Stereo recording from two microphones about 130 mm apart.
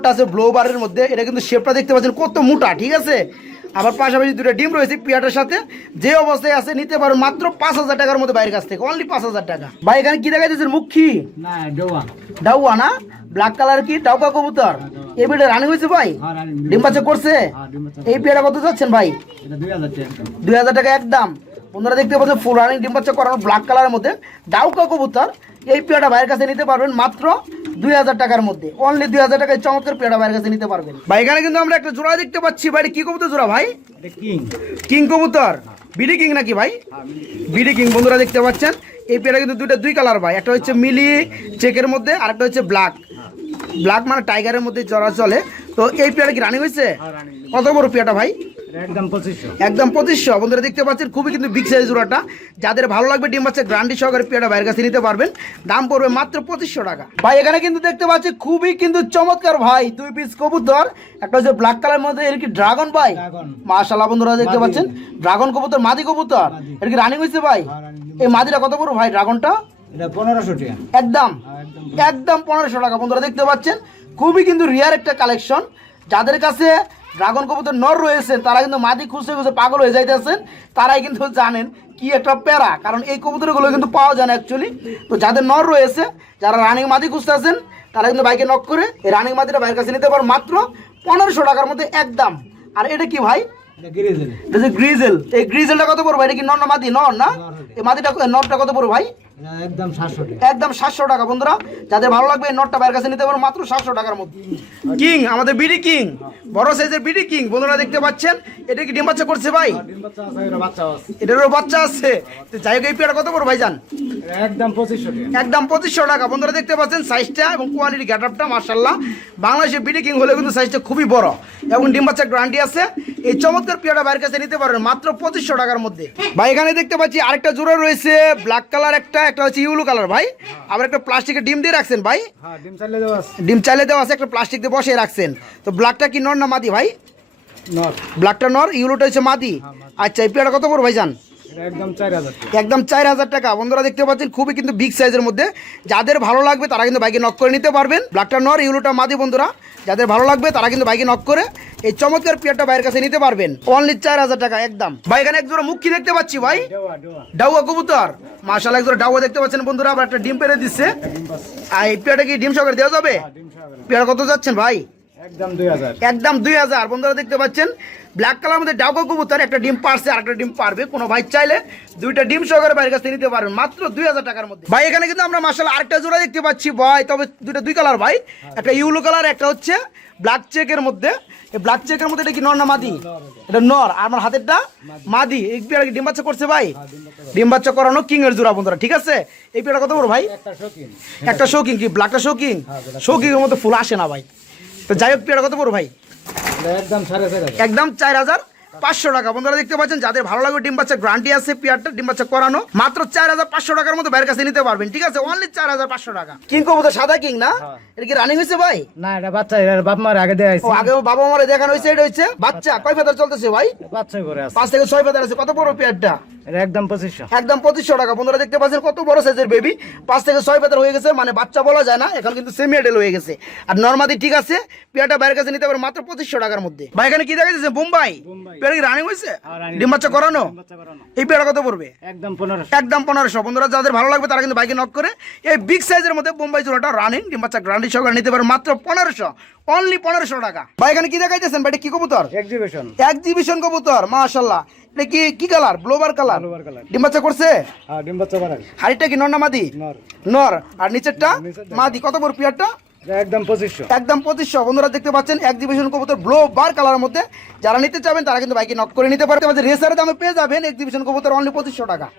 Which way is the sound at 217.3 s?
35° left (ahead or behind).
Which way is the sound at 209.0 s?
35° right (ahead or behind).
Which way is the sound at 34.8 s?
20° right (ahead or behind).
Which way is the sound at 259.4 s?
25° left (ahead or behind).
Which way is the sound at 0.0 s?
5° left (ahead or behind).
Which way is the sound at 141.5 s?
50° left (ahead or behind).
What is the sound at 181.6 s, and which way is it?
Speech, 25° left (ahead or behind).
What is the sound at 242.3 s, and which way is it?
Speech, 25° right (ahead or behind).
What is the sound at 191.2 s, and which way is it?
Speech, 5° right (ahead or behind).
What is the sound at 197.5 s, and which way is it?
Speech, 10° right (ahead or behind).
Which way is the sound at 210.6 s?
30° left (ahead or behind).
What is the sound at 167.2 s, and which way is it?
Speech, 20° right (ahead or behind).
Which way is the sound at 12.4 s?
10° right (ahead or behind).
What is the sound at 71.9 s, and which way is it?
A man's voice, 10° right (ahead or behind).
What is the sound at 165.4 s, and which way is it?
Speech, 30° left (ahead or behind).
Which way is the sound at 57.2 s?
5° right (ahead or behind).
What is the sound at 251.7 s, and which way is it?
Speech, 15° left (ahead or behind).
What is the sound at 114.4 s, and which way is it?
Speech, 50° left (ahead or behind).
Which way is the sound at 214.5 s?
45° left (ahead or behind).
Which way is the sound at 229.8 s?
Centre (ahead or behind).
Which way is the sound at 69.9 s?
55° left (ahead or behind).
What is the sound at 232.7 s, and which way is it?
Speech, 5° right (ahead or behind).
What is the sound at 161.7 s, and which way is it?
Speech, 5° right (ahead or behind).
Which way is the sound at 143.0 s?
10° left (ahead or behind).